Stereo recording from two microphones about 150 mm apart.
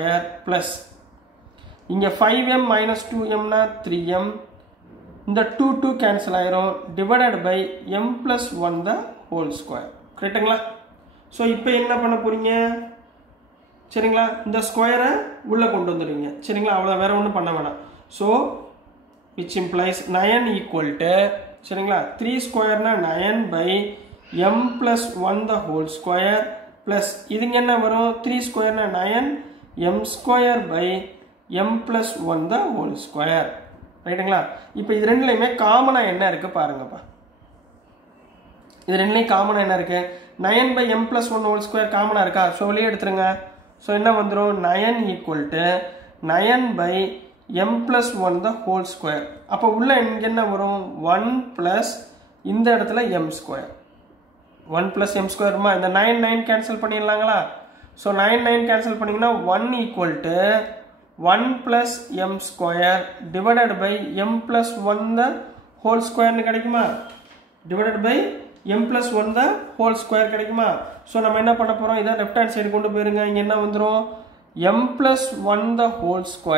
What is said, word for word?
plus இங்க five m minus two m னா three m இந்த two two cancel ஆயிரும் divided by m plus one the whole square கரெக்ட்டுங்களா so இப்போ என்ன பண்ண போறீங்க சரிங்களா இந்த ஸ்கொயரை உள்ள கொண்டு வந்துடுவீங்க சரிங்களா அவ்வளவு வேற ஒண்ணும் பண்ண வேணாம் so which implies nine equal to சரிங்களா three square னா nine by m plus one the whole square plus இதுங்க என்ன வரும் three square னா nine m square by m plus one the whole square ரைட்டுங்களா இப்போ இது ரெண்டுலயுமே காமனா என்ன இருக்கு பாருங்கப்பா இது ரெண்டுலயும் காமனா என்ன இருக்கு nine by m plus one whole square காமனா இருக்கா சோ வெளிய எடுத்துருங்க சோ என்ன வந்துரும் nine equal to nine by m plus one the whole square அப்ப உள்ள இங்க என்ன வரும் one plus இந்த இடத்துல m square one plus m square மா இந்த nine nine cancel பண்ணிரலாங்களா so nine nine cancel பண்ணீங்கனா one equal to one plus m square divided by m plus one the whole square னு கிடைக்குமா divided by m plus one the whole square கிடைக்குமா so நம்ம என்ன பண்ண போறோம் இத left hand side கொண்டு போயிருங்க இங்க என்ன வந்துரும் m plus one the whole square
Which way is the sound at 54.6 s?
25° right (ahead or behind).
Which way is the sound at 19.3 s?
45° right (ahead or behind).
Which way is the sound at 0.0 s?
35° right (ahead or behind).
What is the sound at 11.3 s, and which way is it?
A woman's voice, 55° right (ahead or behind).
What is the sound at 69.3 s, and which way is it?
A man's voice, 45° right (ahead or behind).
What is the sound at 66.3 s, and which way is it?
Speech, 50° right (ahead or behind).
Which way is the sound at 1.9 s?
30° right (ahead or behind).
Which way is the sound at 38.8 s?
30° right (ahead or behind).